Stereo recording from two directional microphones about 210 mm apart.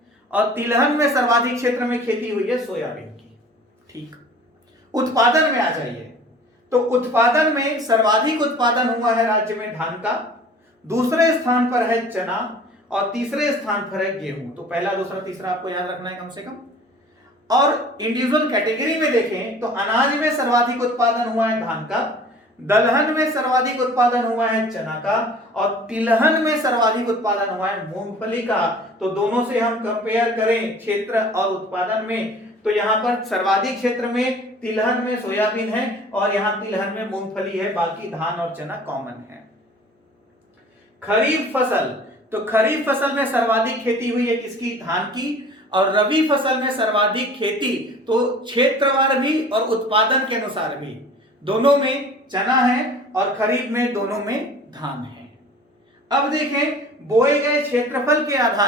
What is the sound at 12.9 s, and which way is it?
A man's voice, centre (ahead or behind).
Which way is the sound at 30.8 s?
10° right (ahead or behind).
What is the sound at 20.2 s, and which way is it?
Speech, 15° right (ahead or behind).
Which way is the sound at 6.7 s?
10° right (ahead or behind).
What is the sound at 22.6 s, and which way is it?
Speech, 15° right (ahead or behind).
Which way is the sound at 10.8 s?
15° right (ahead or behind).